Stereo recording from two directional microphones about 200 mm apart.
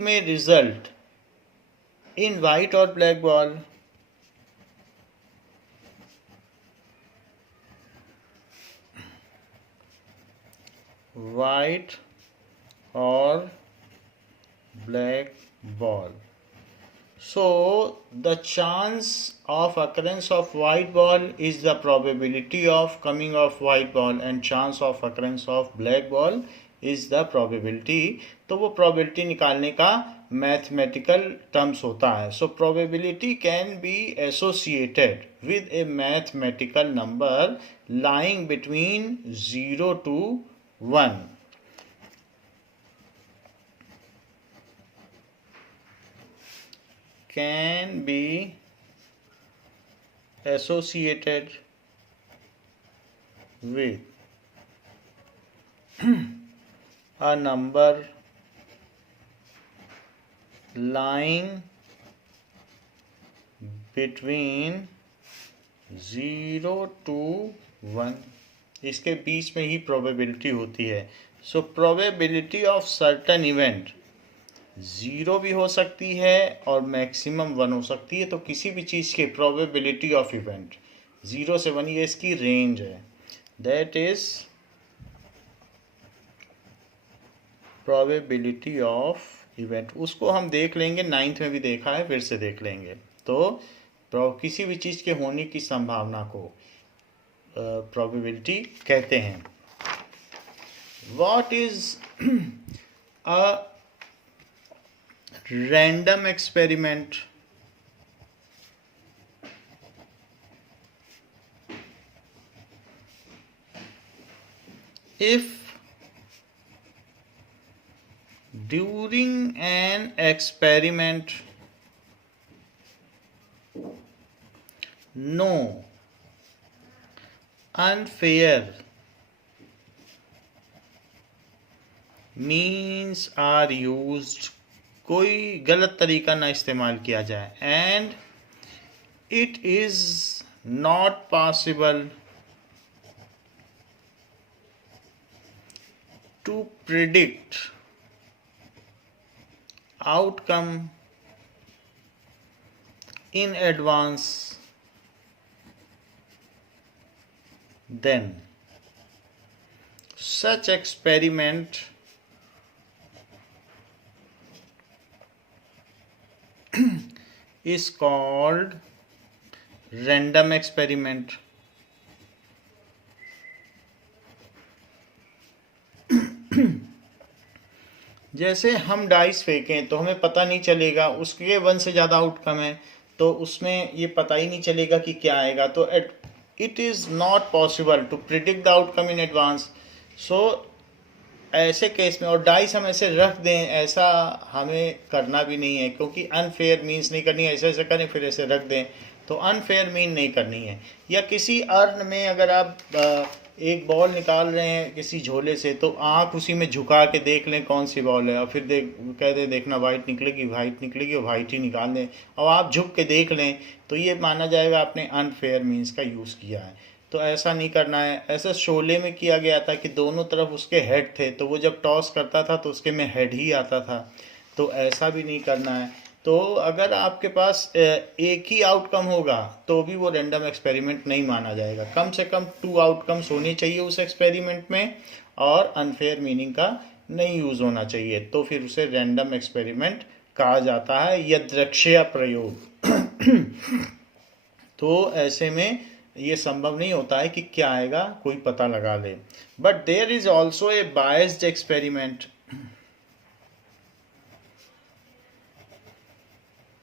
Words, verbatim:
may result in white or black ball. White or black ball. So the chance of occurrence of white ball is the probability of coming of white ball, and chance of occurrence of black ball is the probability. तो वो probability निकालने का mathematical terms होता है. So probability can be associated with a mathematical number lying between zero to one. Can be associated with a number lying between zero to one. इसके बीच में ही probability होती है. So probability of certain event zero भी हो सकती है और maximum one हो सकती है. तो किसी भी चीज़ के प्रोबेबिलिटी ऑफ इवेंट ज़ीरो से वन, ये इसकी रेंज है. That is probability of event. उसको हम देख लेंगे, नाइन्थ में भी देखा है, फिर से देख लेंगे. तो किसी भी चीज़ के होने की संभावना को प्रोबेबिलिटी uh, कहते हैं. What is a random experiment? If during an experiment no unfair means are used, कोई गलत तरीका ना इस्तेमाल किया जाए, and it is not possible to predict outcome in advance, then such experiment is called random experiment. जैसे हम dice फेंकें तो हमें पता नहीं चलेगा, उसके वन से ज़्यादा आउटकम है तो उसमें ये पता ही नहीं चलेगा कि क्या आएगा. तो eight it is not possible to predict the outcome in advance. so ऐसे केस में, और डाइस हम ऐसे रख दें, ऐसा हमें करना भी नहीं है, क्योंकि अनफेयर मीन्स नहीं करनी है. ऐसे ऐसे करें फिर ऐसे रख दें, तो अनफेयर मीन नहीं करनी है. या किसी अर्न में अगर आप एक बॉल निकाल रहे हैं किसी झोले से, तो आँख उसी में झुका के देख लें कौन सी बॉल है, और फिर देख कह दें देखना वाइट निकलेगी, वाइट निकलेगी और वाइट ही निकाल दें, और आप झुक के देख लें, तो ये माना जाएगा आपने अनफेयर मीन्स का यूज़ किया है. तो ऐसा नहीं करना है. ऐसा शोले में किया गया था कि दोनों तरफ उसके हेड थे, तो वो जब टॉस करता था तो उसके में हेड ही आता था. तो ऐसा भी नहीं करना है. तो अगर आपके पास एक ही आउटकम होगा तो भी वो रैंडम एक्सपेरिमेंट नहीं माना जाएगा. कम से कम टू आउटकम्स होने चाहिए उस एक्सपेरिमेंट में, और अनफेयर मीनिंग का नहीं यूज़ होना चाहिए, तो फिर उसे रैंडम एक्सपेरिमेंट कहा जाता है, यादृच्छिक प्रयोग. तो ऐसे में ये संभव नहीं होता है कि क्या आएगा कोई पता लगा ले. But there is also a biased experiment.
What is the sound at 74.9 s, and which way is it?
Speech, 45° right (ahead or behind).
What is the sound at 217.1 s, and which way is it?
Speech, 40° right (ahead or behind).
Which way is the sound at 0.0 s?
40° right (ahead or behind).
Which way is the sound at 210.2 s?
40° right (ahead or behind).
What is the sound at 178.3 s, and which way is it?
Speech, 50° right (ahead or behind).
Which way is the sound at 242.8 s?
40° right (ahead or behind).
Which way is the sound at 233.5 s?
35° right (ahead or behind).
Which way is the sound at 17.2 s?
45° right (ahead or behind).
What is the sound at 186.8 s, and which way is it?
Speech, 40° right (ahead or behind).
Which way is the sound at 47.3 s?
45° right (ahead or behind).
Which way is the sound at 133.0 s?
50° right (ahead or behind).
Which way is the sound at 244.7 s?
45° right (ahead or behind).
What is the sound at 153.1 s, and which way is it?
Speech, 50° right (ahead or behind).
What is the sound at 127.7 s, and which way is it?
Speech, 50° right (ahead or behind).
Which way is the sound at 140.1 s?
50° right (ahead or behind).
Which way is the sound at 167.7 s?
50° right (ahead or behind).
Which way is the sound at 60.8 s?
45° right (ahead or behind).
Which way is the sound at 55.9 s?
45° right (ahead or behind).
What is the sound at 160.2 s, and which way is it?
Speech, 50° right (ahead or behind).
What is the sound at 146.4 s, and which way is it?
Speech, 50° right (ahead or behind).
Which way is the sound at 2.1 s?
40° right (ahead or behind).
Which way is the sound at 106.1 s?
50° right (ahead or behind).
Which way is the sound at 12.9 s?
40° right (ahead or behind).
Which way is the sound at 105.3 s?
50° right (ahead or behind).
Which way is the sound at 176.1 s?
50° right (ahead or behind).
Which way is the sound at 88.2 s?
45° right (ahead or behind).